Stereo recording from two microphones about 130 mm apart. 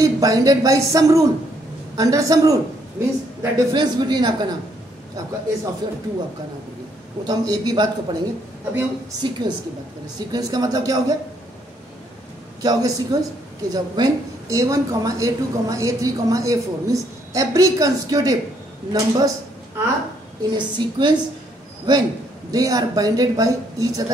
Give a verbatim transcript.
Binded bye sum rule, under sum rule means the difference between आपका नाम आपका S of your to आपका नाम हो गया, वो तो हम ए पी बात को पढ़ेंगे। अभी हम सीक्वेंस की बात करें। सीक्वेंस का मतलब क्या हो गया, क्या हो गया सीक्वेंस कि जब when A one, A to, A three, A four means every consecutive numbers are in A sequence when they are bounded by each other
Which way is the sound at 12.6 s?
30° right (ahead or behind).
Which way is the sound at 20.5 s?
35° right (ahead or behind).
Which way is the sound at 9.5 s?
35° right (ahead or behind).